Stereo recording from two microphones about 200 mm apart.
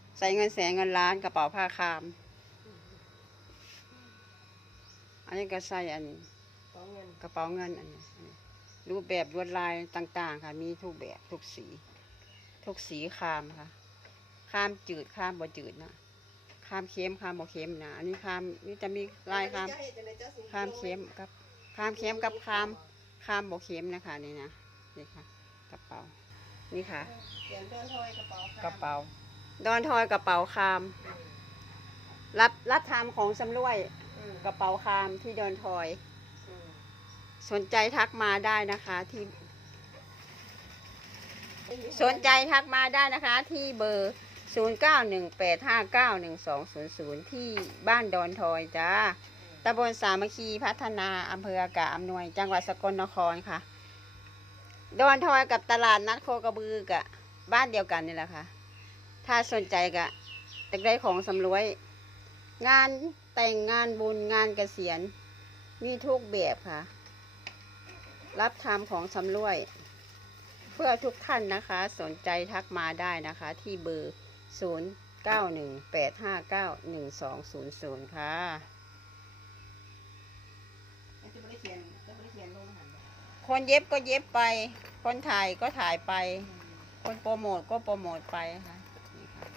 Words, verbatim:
ใส่เงินแสนเงินล้านกระเป๋าผ้าคามอันนี้ก็ใส่อันนี้กระเป๋าเงินอันนี้รูปแบบลวดลายต่างๆค่ะมีทุกแบบทุกสีทุกสีคามค่ะคามจืดคามบ่จืดนะคามเค็มคามบ่เค็มนะอันนี้คามนี่จะมีลายคามคามเค็มกับคามเค็มกับคามคามบ่เค็มนะคะนี่นะนี่ค่ะกระเป๋านี่ค่ะกระเป๋าดอนทอยกระเป๋าคามรับรับทำของสำรวยกระเป๋าคามที่ดอนทอยสนใจทักมาได้นะคะที่สนใจทักมาได้นะคะที่เบอร์ศูนย์ เก้า หนึ่ง แปด ห้า เก้า หนึ่ง สอง ศูนย์ ศูนย์ที่บ้านดอนทอยจ้าตำบลสามัคคีพัฒนาอำเภออากาศอำนวยจังหวัดสกลนครค่ะดอนทอยกับตลาดนัดโคกระบือกะบ้านเดียวกันนี่แหละค่ะถ้าสนใจกะจะได้ของสำรวยงานแต่งงานบุญงานเกษียณมีทุกแบบค่ะรับทำของสำรวยเพื่อทุกท่านนะคะสนใจทักมาได้นะคะที่เบอร์ศูนย์ เก้า หนึ่ง แปด ห้า เก้า หนึ่ง สอง ศูนย์ ศูนย์ค่ะคนเย็บก็เย็บไปคนถ่ายก็ถ่ายไปคนโปรโมทก็โปรโมทไปค่ะ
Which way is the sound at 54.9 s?
5° right (ahead or behind).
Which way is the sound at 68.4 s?
15° right (ahead or behind).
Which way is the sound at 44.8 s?
5° right (ahead or behind).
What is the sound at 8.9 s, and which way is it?
A woman's voice, centre (ahead or behind).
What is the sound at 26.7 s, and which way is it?
A woman's voice, 5° left (ahead or behind).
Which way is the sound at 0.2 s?
5° left (ahead or behind).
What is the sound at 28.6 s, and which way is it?
A woman's voice, centre (ahead or behind).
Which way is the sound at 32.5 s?
10° right (ahead or behind).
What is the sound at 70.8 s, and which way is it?
Speech, 20° right (ahead or behind).